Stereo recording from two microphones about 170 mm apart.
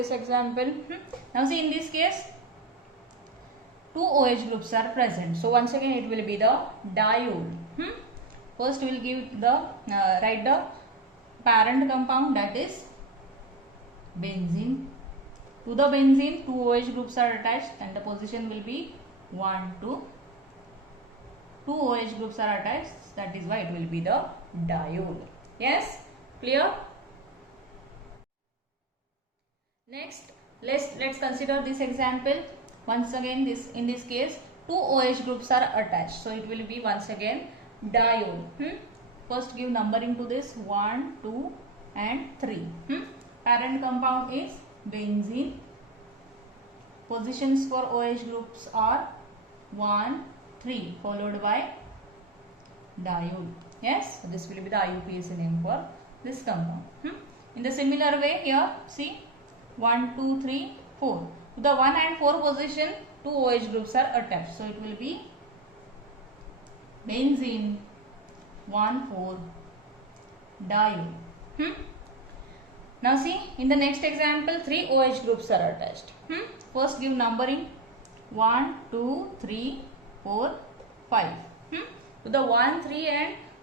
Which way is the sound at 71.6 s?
60° right (ahead or behind).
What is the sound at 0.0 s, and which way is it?
A woman's voice, 70° right (ahead or behind).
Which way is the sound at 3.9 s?
55° right (ahead or behind).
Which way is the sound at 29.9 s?
70° right (ahead or behind).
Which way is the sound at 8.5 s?
60° right (ahead or behind).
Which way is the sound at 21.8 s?
50° right (ahead or behind).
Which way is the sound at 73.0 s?
65° right (ahead or behind).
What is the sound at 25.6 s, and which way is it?
A woman's voice, 80° right.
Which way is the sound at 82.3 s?
70° right (ahead or behind).